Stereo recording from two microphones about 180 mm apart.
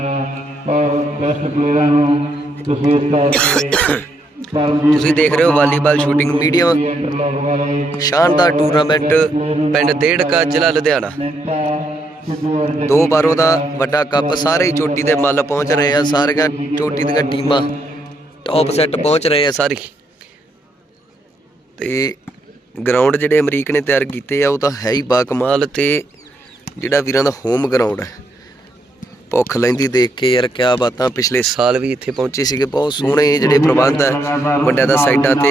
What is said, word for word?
ਤੁਸੀਂ ਦੇਖ ਰਹੇ ਹੋ ਵਾਲੀਬਾਲ ਸ਼ੂਟਿੰਗ ਮੀਡੀਅਮ ਸ਼ਾਨਦਾਰ ਟੂਰਨਾਮੈਂਟ ਪਿੰਡ ਦੇੜਕਾ ਜ਼ਿਲ੍ਹਾ ਲੁਧਿਆਣਾ। ਦੋ ਬਾਰੋਂ ਦਾ ਵੱਡਾ ਕੱਪ, ਸਾਰੇ ਹੀ ਚੋਟੀ ਦੇ ਮੱਲ ਪਹੁੰਚ ਰਹੇ ਆ। ਸਾਰੀਆਂ ਚੋਟੀ ਦੀਆਂ ਟੀਮਾਂ ਟੌਪ ਸੈੱਟ ਪਹੁੰਚ ਰਹੇ ਆ ਸਾਰੀ। ਤੇ ਗਰਾਊਂਡ ਜਿਹੜੇ ਅਮਰੀਕ ਨੇ ਤਿਆਰ ਕੀਤੇ ਆ ਉਹ ਤਾਂ ਹੈ ਹੀ ਬਾ ਕਮਾਲ। ਤੇ ਜਿਹੜਾ ਵੀਰਾਂ ਦਾ ਹੋਮ ਗਰਾਊਂਡ ਹੈ, ਭੁੱਖ ਲੈਂਦੀ ਦੇਖ ਕੇ ਯਾਰ ਕਿਆ ਬਾਤਾਂ। ਪਿਛਲੇ ਸਾਲ ਵੀ ਇੱਥੇ ਪਹੁੰਚੇ ਸੀਗੇ, ਬਹੁਤ ਸੋਹਣੇ ਜਿਹੜੇ ਪ੍ਰਬੰਧ ਹੈ ਵੱਡਿਆਂ ਦਾ ਸਾਈਡਾਂ ਤੇ।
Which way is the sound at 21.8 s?
15° left (ahead or behind).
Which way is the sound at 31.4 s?
Centre (ahead or behind).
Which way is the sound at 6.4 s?
20° left (ahead or behind).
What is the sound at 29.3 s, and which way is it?
Speech, 15° left (ahead or behind).